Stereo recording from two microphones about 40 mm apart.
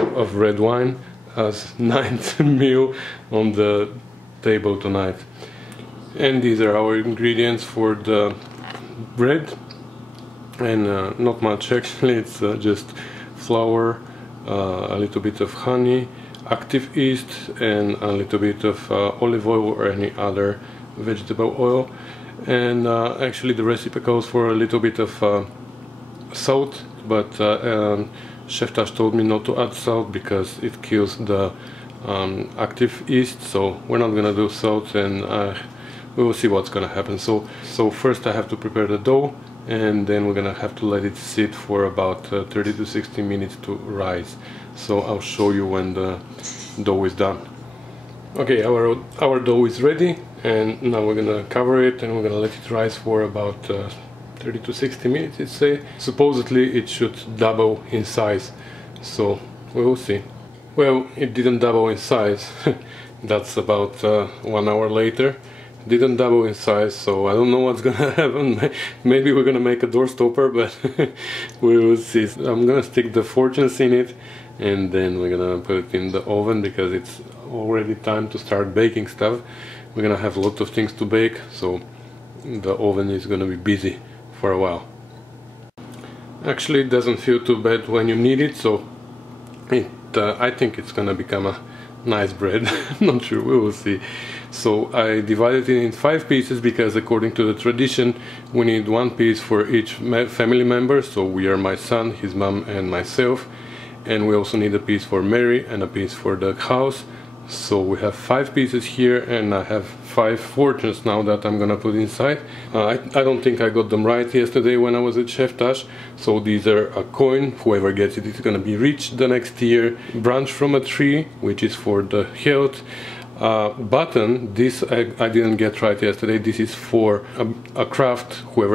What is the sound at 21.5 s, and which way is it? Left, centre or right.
Speech, centre.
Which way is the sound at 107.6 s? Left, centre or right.
Centre.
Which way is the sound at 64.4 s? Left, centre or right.
Centre.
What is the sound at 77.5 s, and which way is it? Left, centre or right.
Speech, right.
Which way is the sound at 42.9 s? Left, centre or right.
Centre.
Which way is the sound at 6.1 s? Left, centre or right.
Centre.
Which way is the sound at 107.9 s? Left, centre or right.
Centre.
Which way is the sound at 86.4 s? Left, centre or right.
Centre.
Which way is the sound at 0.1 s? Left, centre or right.
Right.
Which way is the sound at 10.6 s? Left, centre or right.
Centre.